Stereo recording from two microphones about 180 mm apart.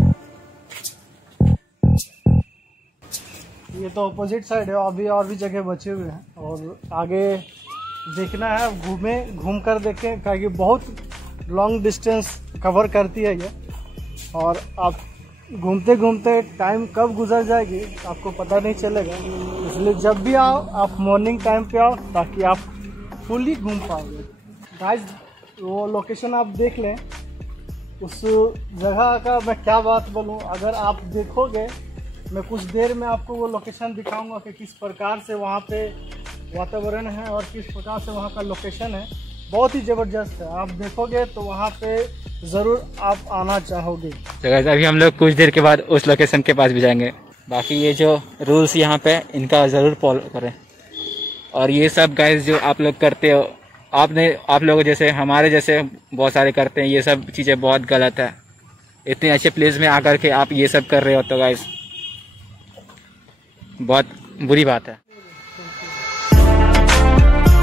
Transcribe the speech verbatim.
ये तो opposite side है, अभी और भी जगह बचे हुए हैं और आगे देखना है, घूमे घूम कर देखें, क्योंकि बहुत लॉन्ग डिस्टेंस कवर करती है ये और आप घूमते घूमते टाइम कब गुजर जाएगी आपको पता नहीं चलेगा। इसलिए जब भी आओ आप मॉर्निंग टाइम पे आओ ताकि आप फुली घूम पाओगे। गाइस वो लोकेशन आप देख लें, उस जगह का मैं क्या बात बोलूं, अगर आप देखोगे मैं कुछ देर में आपको वो लोकेशन दिखाऊंगा कि किस प्रकार से वहाँ पे वातावरण है और किस प्रकार से वहाँ का लोकेशन है। बहुत ही ज़बरदस्त है, आप देखोगे तो वहाँ पे ज़रूर आप आना चाहोगे। तो गाइस अभी हम लोग कुछ देर के बाद उस लोकेशन के पास भी जाएंगे। बाकी ये जो रूल्स यहाँ पे इनका ज़रूर फॉलो करें और ये सब गाइस जो आप लोग करते हो, आपने आप लोग जैसे हमारे जैसे बहुत सारे करते हैं, ये सब चीज़ें बहुत गलत है। इतने अच्छे प्लेस में आकर के आप ये सब कर रहे हो तो गाइस बहुत बुरी बात है।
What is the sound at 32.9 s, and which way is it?
Speech, 15° right (ahead or behind).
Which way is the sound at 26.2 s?
35° left (ahead or behind).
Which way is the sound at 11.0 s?
Centre (ahead or behind).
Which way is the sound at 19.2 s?
40° right (ahead or behind).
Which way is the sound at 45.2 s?
5° right (ahead or behind).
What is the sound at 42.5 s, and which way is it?
Speech, 20° right (ahead or behind).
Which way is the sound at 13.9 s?
Centre (ahead or behind).